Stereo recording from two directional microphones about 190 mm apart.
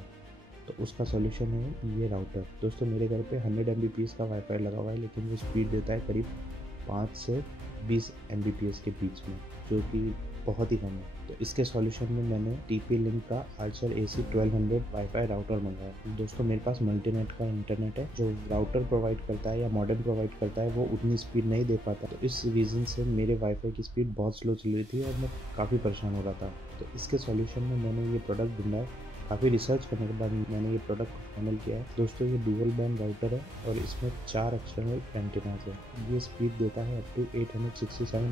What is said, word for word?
तो उसका सॉल्यूशन है ये राउटर। दोस्तों मेरे घर पे hundred M B P S का वाईफाई लगा हुआ है, लेकिन वो स्पीड देता है करीब पाँच से बीस एम बी पी एस के बीच में, जो कि बहुत ही कम है। तो इसके सॉल्यूशन में मैंने टी पी लिंक का आर्चर ए C twelve hundred wifi router मंगाया। दोस्तों मेरे पास मल्टीनेट का इंटरनेट है, जो राउटर प्रोवाइड करता है या मॉडेम प्रोवाइड करता है वो उतनी स्पीड नहीं दे पाता, तो इस रीज़न से मेरे वाईफाई की स्पीड बहुत स्लो चल रही थी और मैं काफ़ी परेशान हो रहा था। तो इसके सॉल्यूशन में मैंने ये प्रोडक्ट ढूंढा है। काफ़ी रिसर्च करने के बाद मैंने ये प्रोडक्ट फाइनल किया है। दोस्तों ये डुअल बैंड राउटर है और इसमें चार एक्सटर्नल एंटीनास है। ये स्पीड देता है up to eight hundred sixty seven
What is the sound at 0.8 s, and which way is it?
Speech, 30° right (ahead or behind).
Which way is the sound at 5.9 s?
30° right (ahead or behind).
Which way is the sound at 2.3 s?
30° right (ahead or behind).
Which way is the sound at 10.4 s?
30° right (ahead or behind).